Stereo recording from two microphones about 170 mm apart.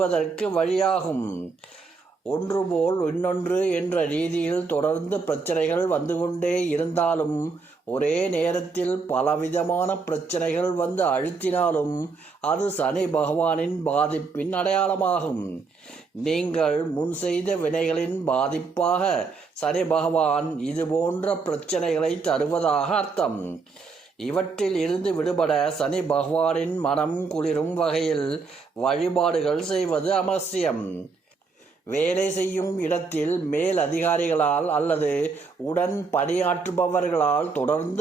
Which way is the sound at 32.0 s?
10° left (ahead or behind).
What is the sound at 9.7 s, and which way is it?
Speech, 10° left (ahead or behind).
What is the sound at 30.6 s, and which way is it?
Speech, 45° left (ahead or behind).